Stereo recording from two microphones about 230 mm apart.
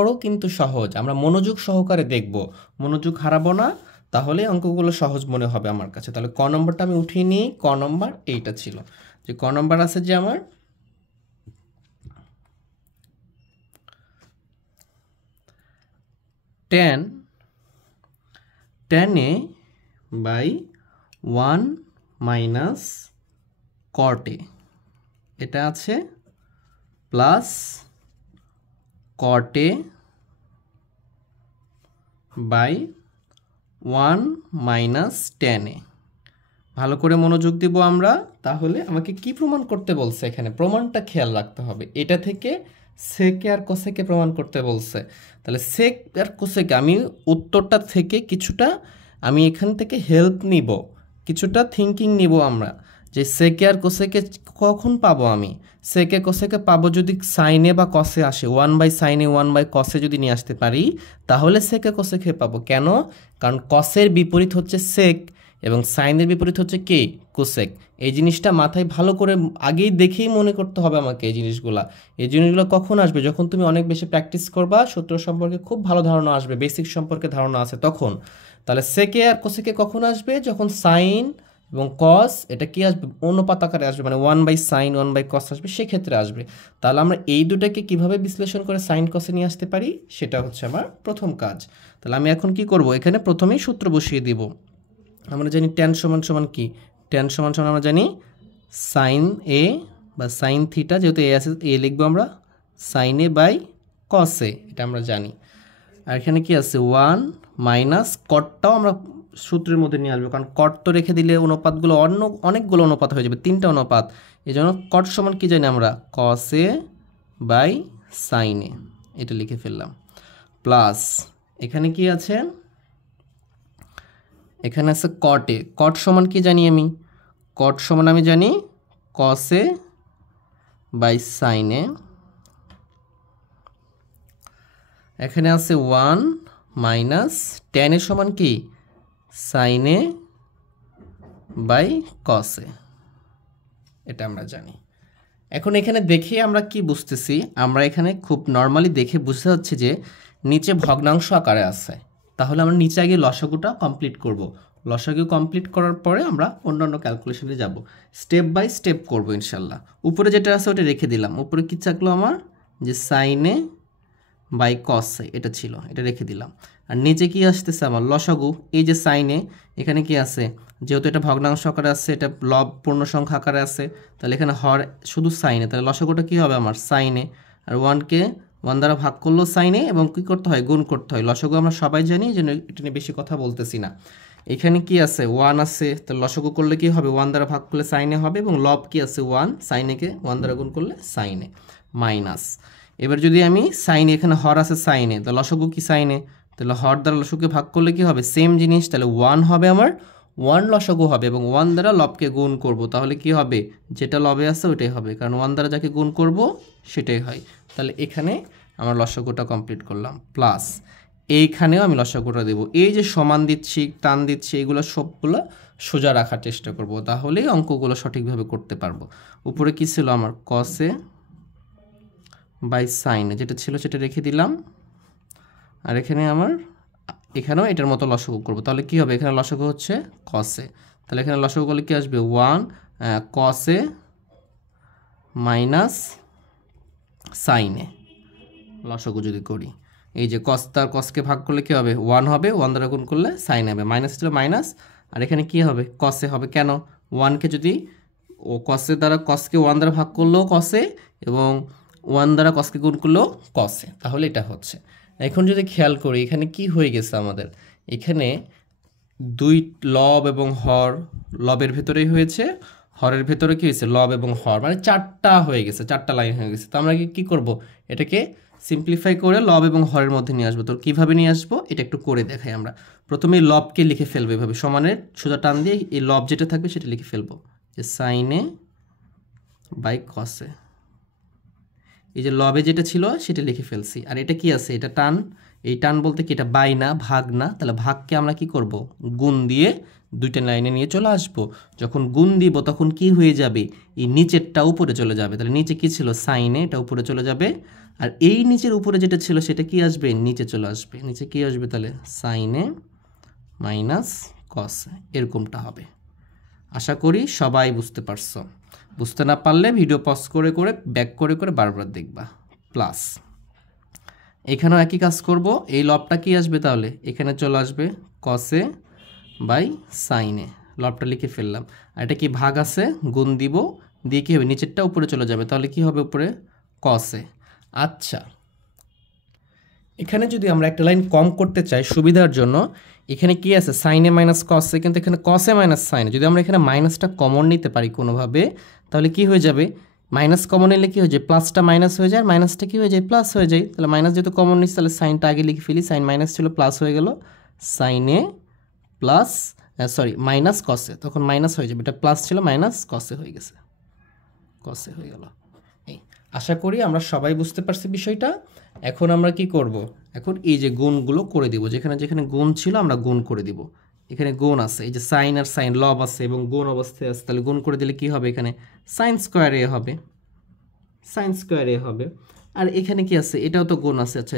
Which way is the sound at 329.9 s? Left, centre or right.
Left.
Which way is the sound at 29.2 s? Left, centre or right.
Left.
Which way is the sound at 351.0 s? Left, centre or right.
Left.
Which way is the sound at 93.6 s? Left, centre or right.
Left.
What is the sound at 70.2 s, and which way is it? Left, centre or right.
Speech, left.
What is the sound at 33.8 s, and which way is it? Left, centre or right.
Speech, left.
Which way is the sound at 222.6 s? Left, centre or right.
Left.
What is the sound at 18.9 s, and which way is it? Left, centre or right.
Speech, left.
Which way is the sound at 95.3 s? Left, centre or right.
Left.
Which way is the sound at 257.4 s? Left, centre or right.
Left.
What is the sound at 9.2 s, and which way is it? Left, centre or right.
Speech, left.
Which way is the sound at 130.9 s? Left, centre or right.
Left.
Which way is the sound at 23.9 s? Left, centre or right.
Left.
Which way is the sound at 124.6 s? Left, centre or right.
Left.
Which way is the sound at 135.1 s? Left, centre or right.
Left.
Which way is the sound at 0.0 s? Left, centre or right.
Left.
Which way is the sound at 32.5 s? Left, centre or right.
Left.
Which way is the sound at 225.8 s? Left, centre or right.
Left.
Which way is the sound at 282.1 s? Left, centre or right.
Left.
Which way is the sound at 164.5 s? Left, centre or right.
Left.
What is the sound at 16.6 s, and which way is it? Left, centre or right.
Speech, left.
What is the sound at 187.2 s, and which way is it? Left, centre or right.
Speech, left.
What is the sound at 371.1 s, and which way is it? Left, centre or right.
Speech, left.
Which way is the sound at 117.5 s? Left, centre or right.
Left.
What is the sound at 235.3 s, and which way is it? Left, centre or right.
Speech, left.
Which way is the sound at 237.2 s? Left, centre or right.
Left.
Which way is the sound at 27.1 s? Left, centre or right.
Left.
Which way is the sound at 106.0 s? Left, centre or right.
Left.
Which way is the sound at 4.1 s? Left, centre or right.
Left.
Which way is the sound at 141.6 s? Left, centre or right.
Left.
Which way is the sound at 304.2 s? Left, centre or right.
Left.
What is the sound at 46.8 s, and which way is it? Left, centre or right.
Speech, left.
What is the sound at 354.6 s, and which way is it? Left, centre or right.
Speech, left.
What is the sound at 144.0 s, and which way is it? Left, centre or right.
Speech, left.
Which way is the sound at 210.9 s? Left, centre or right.
Left.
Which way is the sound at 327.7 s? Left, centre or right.
Left.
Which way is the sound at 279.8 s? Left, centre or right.
Left.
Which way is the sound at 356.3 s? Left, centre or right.
Left.